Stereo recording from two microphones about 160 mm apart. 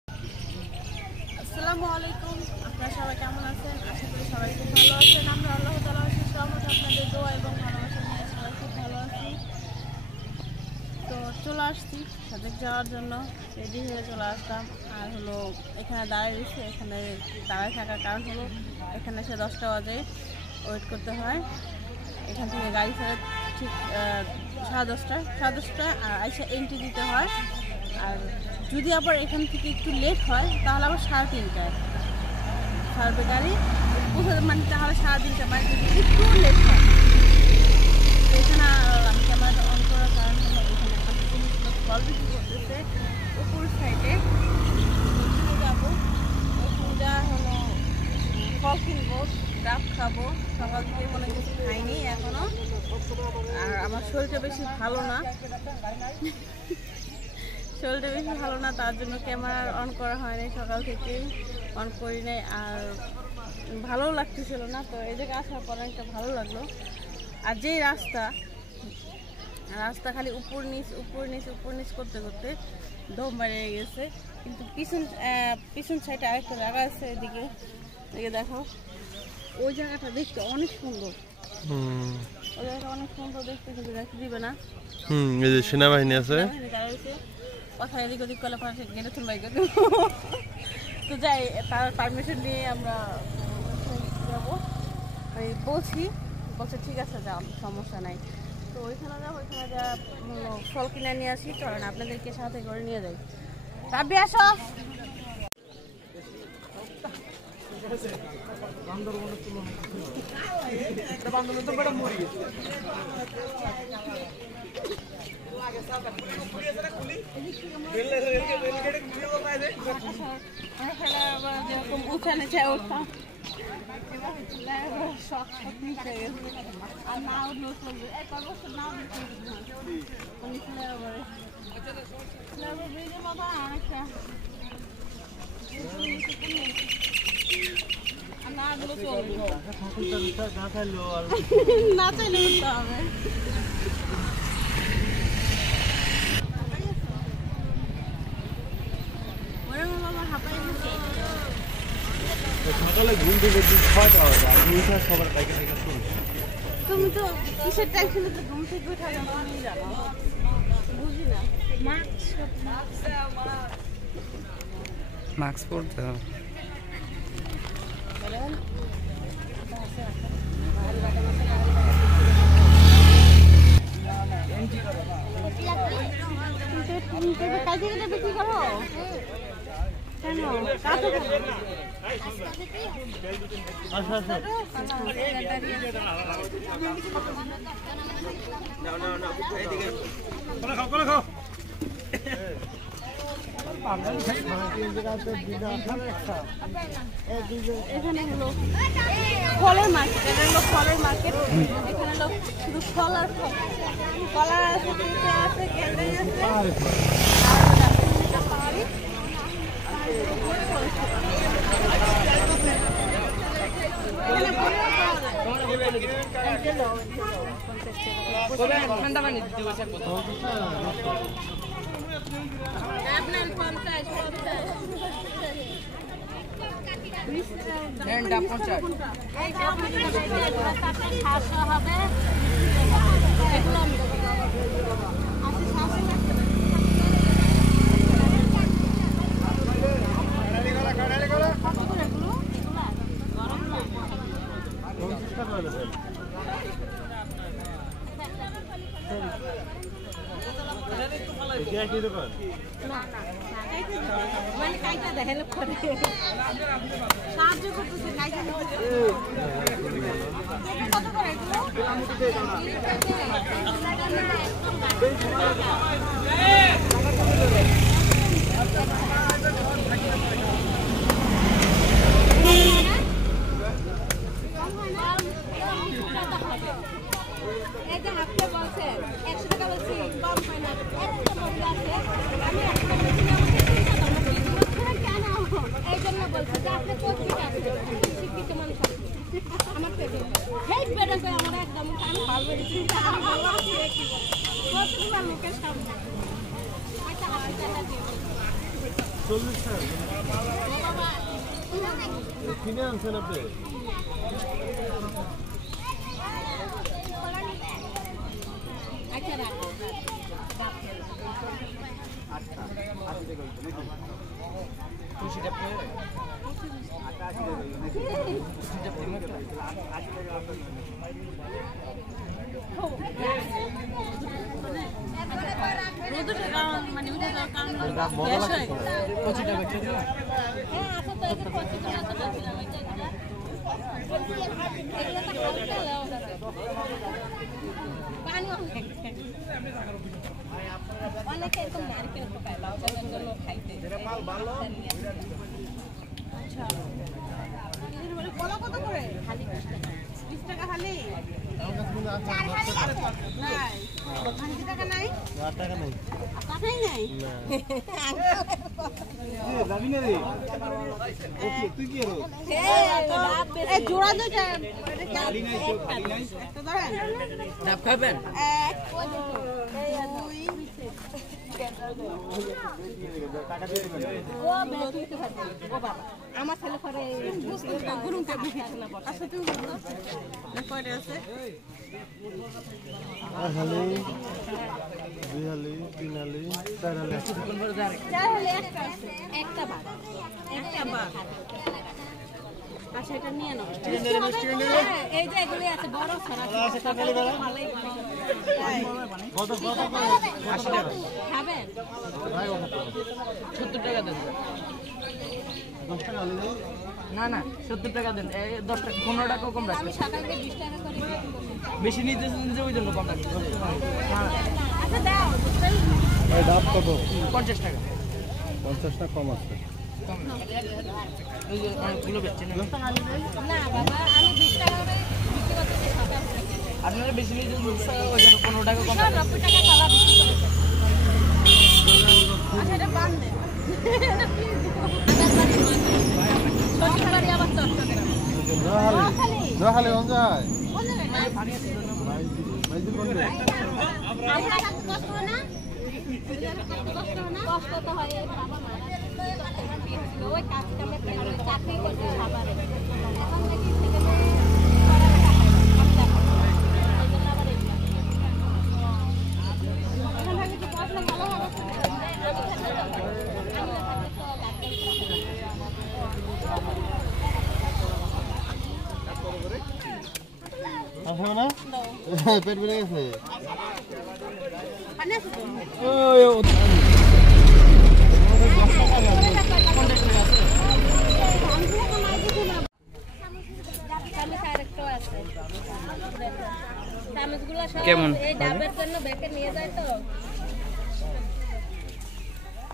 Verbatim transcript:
আসসালামু আলাইকুম, আপনারা সবাই কেমন আছেন? আশা করি সবাই খুব ভালো আছেন। আমরা আল্লাহ তাআলার অশেষ রহমতে আপনাদের দোয়া এবং ভালোবাসা নিয়ে সবাই খুব ভালো আছি। তো চলে আসছি সাদেক যাওয়ার জন্য, রেডি হয়ে চলে আসলাম। আর হলো এখানে দাঁড়িয়ে রয়েছে, এখানে দাঁড়ায় থাকার কারণ হলো এখানে এসে দশটা বাজে ওয়েট করতে হয়। এখান থেকে গাড়ি ছাড়া ঠিক সাড়ে দশটা সাড়ে দশটা আর আইসা এন্ট্রি দিতে হয়। আর যদি আবার এখান থেকে একটু লেট হয় তাহলে আবার সাড়ে তিনটায় ছাড়বে গাড়ি, মানে তাহলে সাড়ে তিনটা মানে যদি একটু লেট হয়। তো এখানে আমি ক্যামেরাটা অন করার কারণ হলো এখানে আমি জিনিসগুলো কল বিক্রি করতেছে উপর সাইডে। ওখানে যাবো, ওখানে যা হলো ফল কিনবো, ডাব খাবো। সকাল থেকে কোনো কিছু খাইনি এখনো, আর আমার শরীরটা বেশি ভালো না শরীরটা বেশি ভালো না তার জন্য ক্যামেরা অন করা হয়নি, সকাল থেকেই অন করি নাই। আর ভালো লাগতেছিল না, তো এই জায়গায় আসার পর একটা ভালো লাগলো। আর যেই রাস্তা রাস্তা খালি উপর নিচ উপর নিচ উপর নিচ করতে করতে দম বেরিয়ে গেছে। কিন্তু পিছন পিছন সাইডে আরেকটা জায়গা আছে, এদিকে এদিকে দেখো, ওই জায়গাটা দেখতে অনেক সুন্দর। ওই জায়গাটা অনেক সুন্দর দেখতে, কিন্তু দেখতে দিবে না। হুম, এই যে সেনাবাহিনী আছে, কথা এদিক ওদিক করলে গেলে চলে গেল। তো যাই, তার পারমিশন নিয়ে আমরা যাবো। বলছি বলছে ঠিক আছে যাও, সমস্যা নাই। তো ওইখানে যাবো, ওইখানে যা ফল কিনে নিয়ে আসি। চলেন আপনাদেরকে সাথে করে নিয়ে যাই। রাব্বি আসো। যেরকম উঠানে চাই উঠতাম, শখ শখ নিচে গেছে। আর না উঠলো চলবে, এক অবস্থা না উঠলে বাবা আরেকটা না গুলো চলবে, না চাইলে উঠতে হবে। সকালে ঘুম থেকে ছয়টা হবে, আর উঠা সবার বাইকে থেকে শুরু। তুমি তো কিসের টেনশনে তো ঘুম থেকে উঠা যাবে আমি জানো, বুঝি না। মাস্ক পরতে হবে। কাজে গেলে বিক্রি করো কেন? এখানে হলো ফলের মার্কেট, এটা হলো ফলের মার্কেট। এখানে হলো শুধু ফল আর ফল, কলা আছে, পেঁপে আছে, গেন্দাই আছে, কিনে আনছেন আপনি? আমার ছেলে করে গুরুকে বুঝিয়েছে না বসে আচ্ছা তুমি না কয়টা আছে আহালি দুই হালি তিন হালি চার হালি কোন বড় জারে চার হালি একটা আছে একটা বাদ একটা বাদ আচ্ছা এটা নিয়ে নাও এই যে এগুলি আছে বড় ছড়া আছে কাকালি বড় ভালোই কত কত আশি টাকা খাবেন ভাই সত্তর টাকা দেন দশ টাকা আলি না না সত্তর টাকা দেন দশ টাকা পনেরো টাকা কম রাখবেন আমি সকালে বিশ টাকা করে বেশি নিতেছেন যে ওই জন্য কম রাখবেন হ্যাঁ আচ্ছা দাও এই দাম কত পঞ্চাশ টাকা পঞ্চাশ টাকা কম আছে কম ওই যে কিলো বেচছেন না না বাবা আমি বিশ টাকা করে বিক্রি করতেছি সকালে আপনারা বেশি নিতেছেন ওই জন্য পনেরো টাকা কম নব্বই টাকা কালা বিক্রি করতেছেন আচ্ছা এটা বান দেন সকালে আবার চটচটে নহালি নহালি কোন যায় ভাই ভাই ভাই কোন রে আমরা কত কষ্ট না কষ্ট না কষ্ট তো হয় বাবা মারা ওই কাজটা আমরা চাকরি করতে খাবারে এখন দেখি সেখানে না পেট বেড়ে গেছে কেমন এই ডাবের জন্য ব্যাকে নিয়ে যায় তো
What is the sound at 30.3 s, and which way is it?
Speech, 25° left (ahead or behind).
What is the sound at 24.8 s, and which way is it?
Speech, 30° left (ahead or behind).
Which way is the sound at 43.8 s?
Centre (ahead or behind).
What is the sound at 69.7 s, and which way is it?
Speech, 20° left (ahead or behind).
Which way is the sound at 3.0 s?
25° left (ahead or behind).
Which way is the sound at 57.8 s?
25° left (ahead or behind).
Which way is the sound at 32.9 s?
25° left (ahead or behind).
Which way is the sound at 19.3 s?
30° left (ahead or behind).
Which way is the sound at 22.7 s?
30° left (ahead or behind).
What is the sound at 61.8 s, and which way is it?
Speech, 25° left (ahead or behind).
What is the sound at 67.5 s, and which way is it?
Speech, 20° left (ahead or behind).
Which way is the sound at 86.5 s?
45° left (ahead or behind).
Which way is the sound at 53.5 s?
15° left (ahead or behind).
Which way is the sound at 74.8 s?
50° left (ahead or behind).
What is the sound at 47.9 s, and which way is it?
Vehicle, 80° left.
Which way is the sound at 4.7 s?
90° left.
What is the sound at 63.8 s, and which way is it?
Speech, 20° left (ahead or behind).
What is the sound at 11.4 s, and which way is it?
Speech, 30° left (ahead or behind).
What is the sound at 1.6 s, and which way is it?
Speech, 30° left (ahead or behind).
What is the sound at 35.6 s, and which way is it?
Vehicle, 85° left.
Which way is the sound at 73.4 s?
35° left (ahead or behind).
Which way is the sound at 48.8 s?
65° left (ahead or behind).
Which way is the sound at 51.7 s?
15° left (ahead or behind).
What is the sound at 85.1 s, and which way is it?
Speech, 5° right (ahead or behind).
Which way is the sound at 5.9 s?
30° left (ahead or behind).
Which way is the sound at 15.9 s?
35° left (ahead or behind).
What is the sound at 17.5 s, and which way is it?
Speech, 20° left (ahead or behind).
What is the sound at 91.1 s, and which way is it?
Speech, centre (ahead or behind).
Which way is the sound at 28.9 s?
25° left (ahead or behind).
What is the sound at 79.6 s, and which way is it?
Speech, 80° right.